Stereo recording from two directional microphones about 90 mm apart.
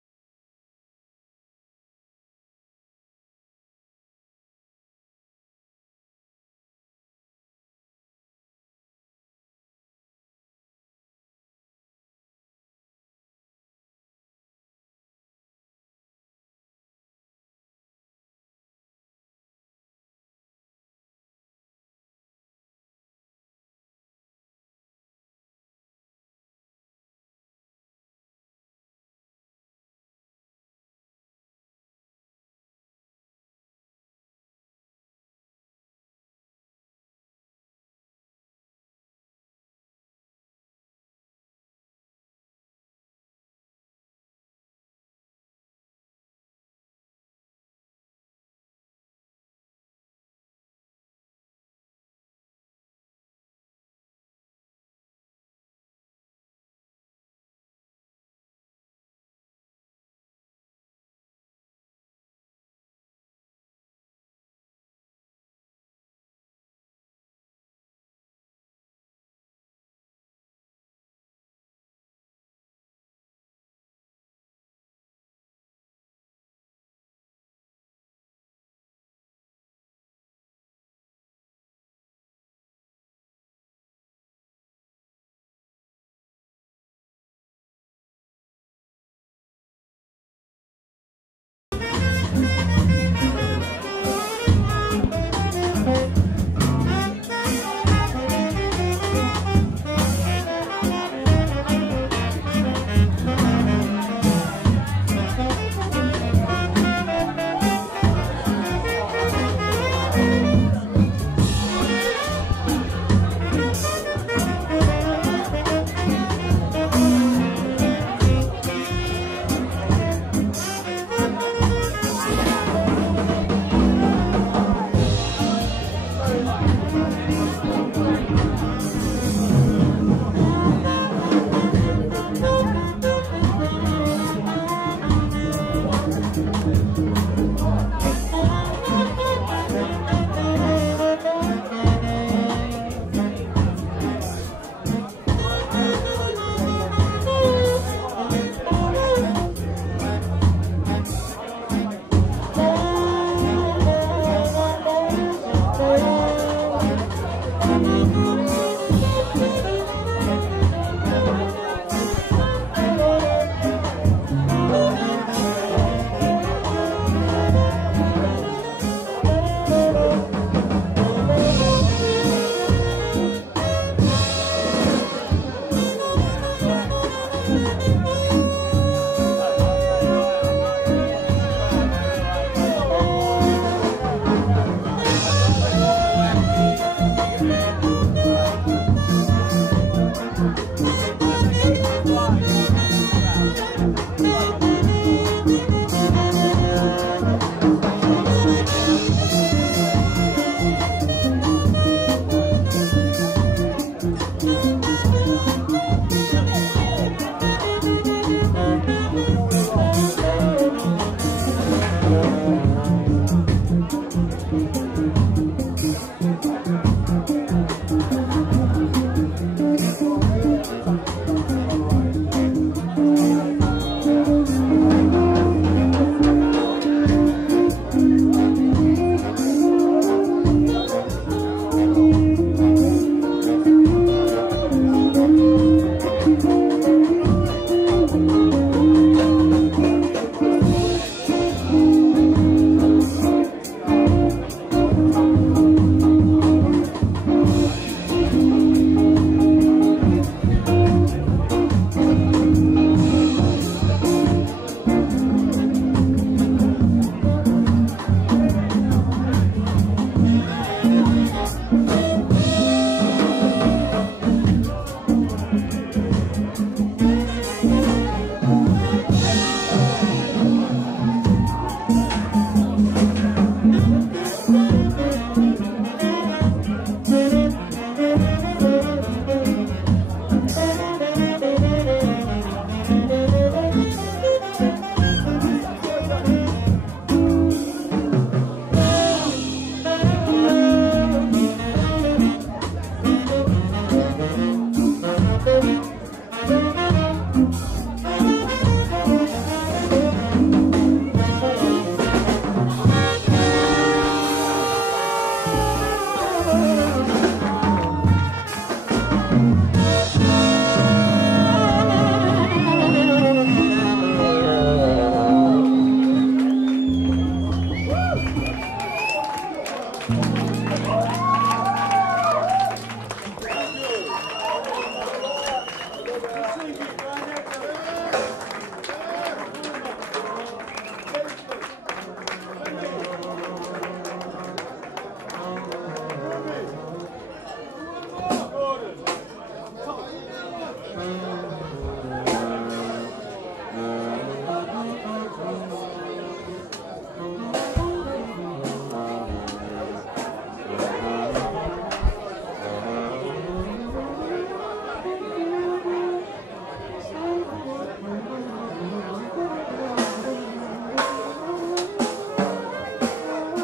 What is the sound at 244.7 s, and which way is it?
Music, 25° right (ahead or behind).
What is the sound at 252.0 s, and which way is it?
Music, 25° right (ahead or behind).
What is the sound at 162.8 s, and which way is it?
Music, 25° right (ahead or behind).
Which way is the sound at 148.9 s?
25° right (ahead or behind).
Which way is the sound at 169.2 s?
25° right (ahead or behind).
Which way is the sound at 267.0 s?
25° right (ahead or behind).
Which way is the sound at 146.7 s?
20° right (ahead or behind).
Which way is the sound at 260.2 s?
30° right (ahead or behind).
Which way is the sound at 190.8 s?
30° right (ahead or behind).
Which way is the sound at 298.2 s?
25° right (ahead or behind).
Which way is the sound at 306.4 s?
25° right (ahead or behind).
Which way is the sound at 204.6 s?
30° right (ahead or behind).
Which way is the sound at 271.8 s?
25° right (ahead or behind).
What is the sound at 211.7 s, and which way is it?
Music, 25° right (ahead or behind).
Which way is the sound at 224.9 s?
25° right (ahead or behind).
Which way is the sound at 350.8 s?
25° right (ahead or behind).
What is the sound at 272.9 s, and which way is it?
Music, 25° right (ahead or behind).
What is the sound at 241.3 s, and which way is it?
Music, 25° right (ahead or behind).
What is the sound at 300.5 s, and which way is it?
Music, 25° right (ahead or behind).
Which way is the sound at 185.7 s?
30° right (ahead or behind).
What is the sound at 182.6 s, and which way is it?
Music, 30° right (ahead or behind).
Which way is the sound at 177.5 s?
25° right (ahead or behind).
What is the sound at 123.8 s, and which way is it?
Music, 25° right (ahead or behind).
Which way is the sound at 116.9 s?
25° left (ahead or behind).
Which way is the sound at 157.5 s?
25° right (ahead or behind).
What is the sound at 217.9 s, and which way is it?
Music, 25° right (ahead or behind).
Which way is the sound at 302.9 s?
20° right (ahead or behind).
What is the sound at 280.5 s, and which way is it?
Music, 25° right (ahead or behind).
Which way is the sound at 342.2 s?
25° right (ahead or behind).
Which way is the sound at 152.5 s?
20° right (ahead or behind).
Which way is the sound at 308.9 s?
30° right (ahead or behind).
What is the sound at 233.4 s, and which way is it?
Music, 25° right (ahead or behind).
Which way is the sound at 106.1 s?
20° left (ahead or behind).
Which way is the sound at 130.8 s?
25° right (ahead or behind).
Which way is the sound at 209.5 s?
25° right (ahead or behind).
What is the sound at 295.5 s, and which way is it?
Music, 30° right (ahead or behind).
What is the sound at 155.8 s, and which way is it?
Music, 30° right (ahead or behind).